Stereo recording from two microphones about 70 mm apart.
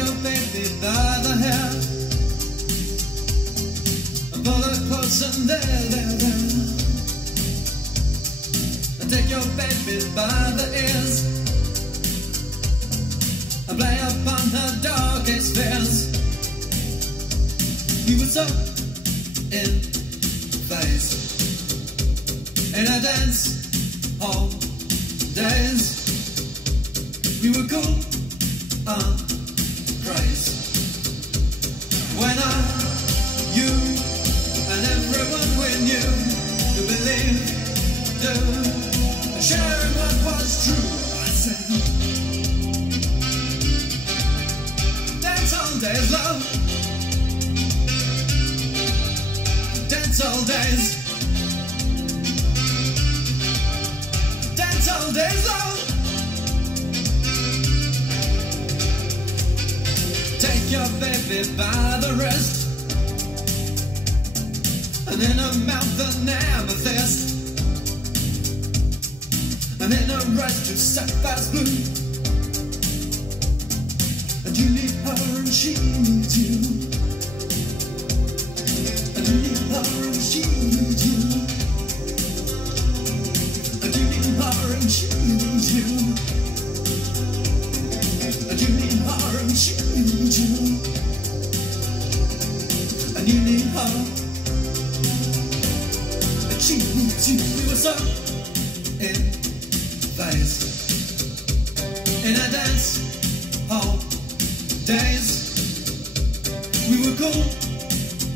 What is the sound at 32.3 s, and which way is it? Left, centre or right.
Music, right.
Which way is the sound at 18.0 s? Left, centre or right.
Centre.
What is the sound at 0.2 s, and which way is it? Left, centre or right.
Music, right.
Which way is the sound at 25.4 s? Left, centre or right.
Right.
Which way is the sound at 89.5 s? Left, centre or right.
Right.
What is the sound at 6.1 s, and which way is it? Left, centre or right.
Music, centre.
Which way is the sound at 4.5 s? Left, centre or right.
Right.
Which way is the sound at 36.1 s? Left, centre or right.
Right.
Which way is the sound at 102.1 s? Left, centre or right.
Centre.